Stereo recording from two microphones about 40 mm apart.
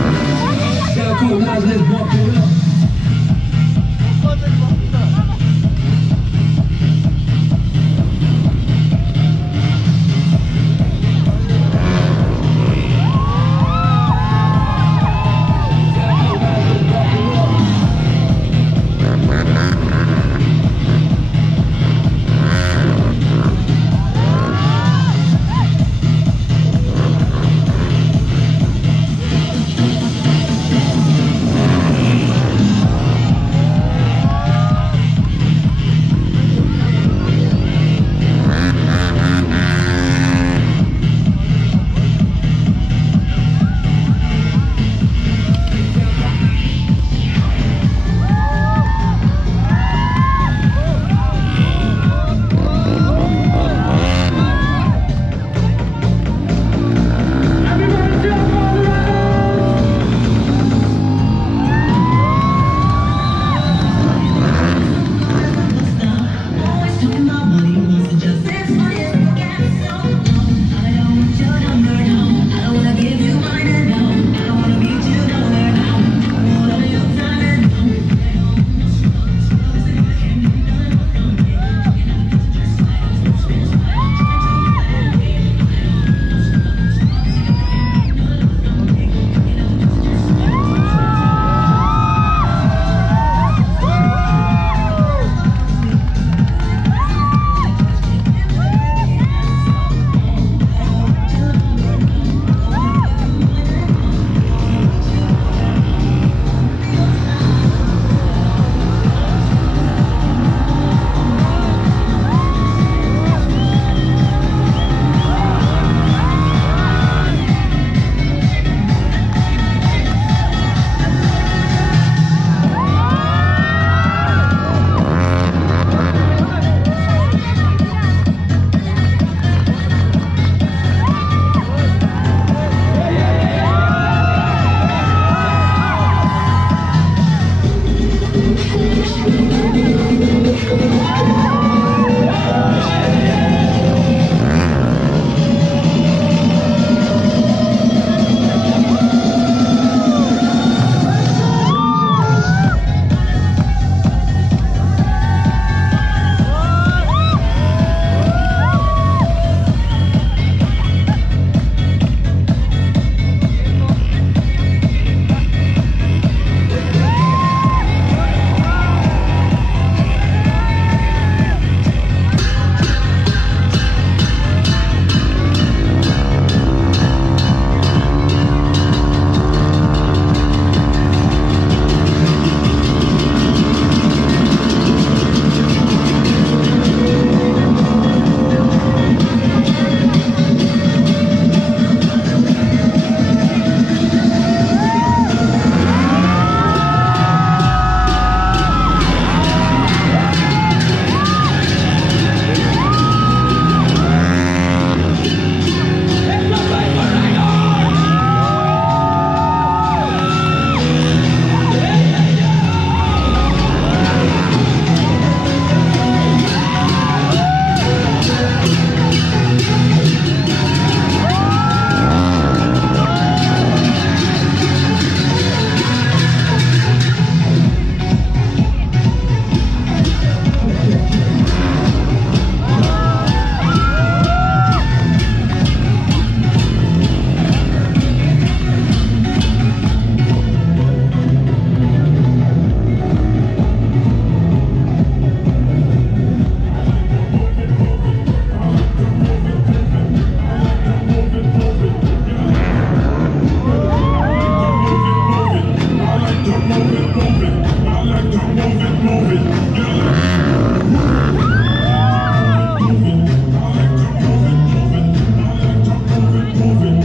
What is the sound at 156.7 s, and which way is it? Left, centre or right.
Music, centre.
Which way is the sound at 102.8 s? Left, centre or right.
Right.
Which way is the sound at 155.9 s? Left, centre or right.
Right.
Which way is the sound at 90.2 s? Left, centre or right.
Right.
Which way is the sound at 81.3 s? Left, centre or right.
Right.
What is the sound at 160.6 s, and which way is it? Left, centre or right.
Music, right.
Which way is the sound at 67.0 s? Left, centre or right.
Right.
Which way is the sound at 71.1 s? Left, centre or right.
Right.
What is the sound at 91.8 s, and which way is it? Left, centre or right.
Music, centre.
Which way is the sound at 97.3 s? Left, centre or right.
Right.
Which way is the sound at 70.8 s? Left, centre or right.
Right.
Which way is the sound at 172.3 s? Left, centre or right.
Right.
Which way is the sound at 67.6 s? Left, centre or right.
Right.